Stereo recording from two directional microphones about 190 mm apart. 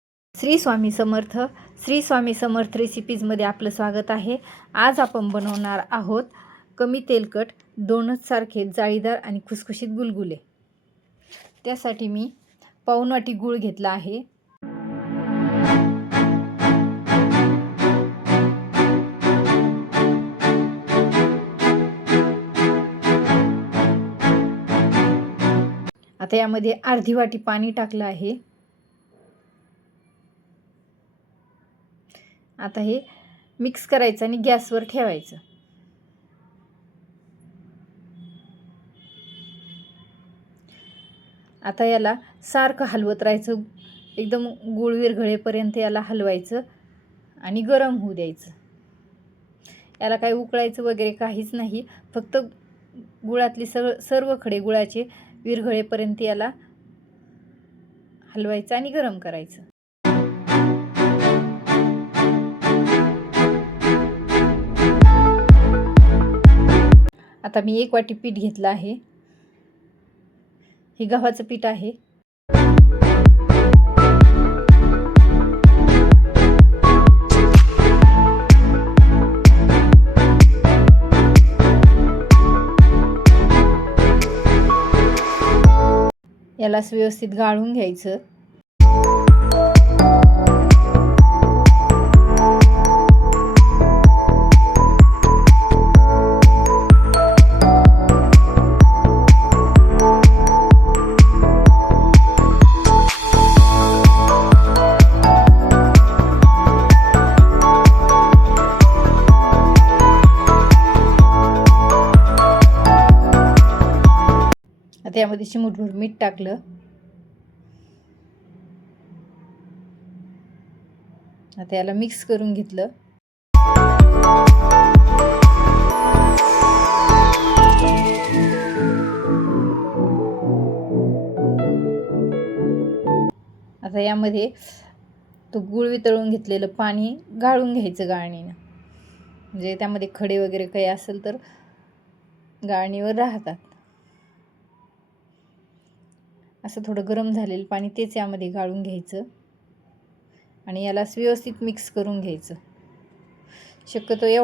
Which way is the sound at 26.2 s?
15° right (ahead or behind).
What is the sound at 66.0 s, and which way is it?
Music, centre (ahead or behind).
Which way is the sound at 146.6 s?
20° right (ahead or behind).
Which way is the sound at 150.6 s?
20° right (ahead or behind).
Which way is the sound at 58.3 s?
10° right (ahead or behind).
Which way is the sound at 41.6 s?
15° right (ahead or behind).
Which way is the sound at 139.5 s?
20° right (ahead or behind).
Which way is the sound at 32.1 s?
15° right (ahead or behind).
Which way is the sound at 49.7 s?
15° right (ahead or behind).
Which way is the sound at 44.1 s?
10° right (ahead or behind).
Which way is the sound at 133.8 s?
20° right (ahead or behind).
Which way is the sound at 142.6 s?
20° right (ahead or behind).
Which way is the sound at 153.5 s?
20° right (ahead or behind).